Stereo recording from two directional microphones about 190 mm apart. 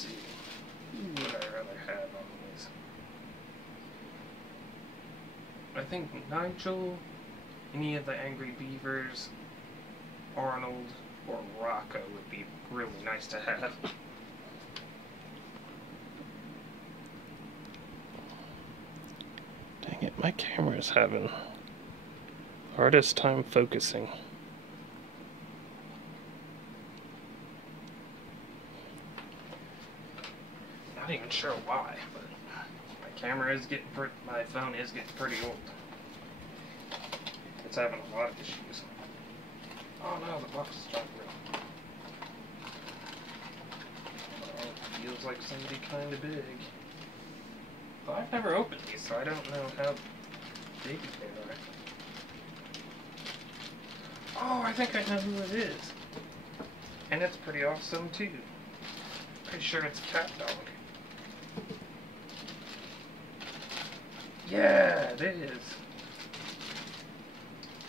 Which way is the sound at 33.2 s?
5° right (ahead or behind).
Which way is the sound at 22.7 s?
35° right (ahead or behind).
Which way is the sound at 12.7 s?
Centre (ahead or behind).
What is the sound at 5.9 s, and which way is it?
Speech, centre (ahead or behind).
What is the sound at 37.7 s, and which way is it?
Speech, 5° right (ahead or behind).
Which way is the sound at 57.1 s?
5° right (ahead or behind).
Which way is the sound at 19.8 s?
40° right (ahead or behind).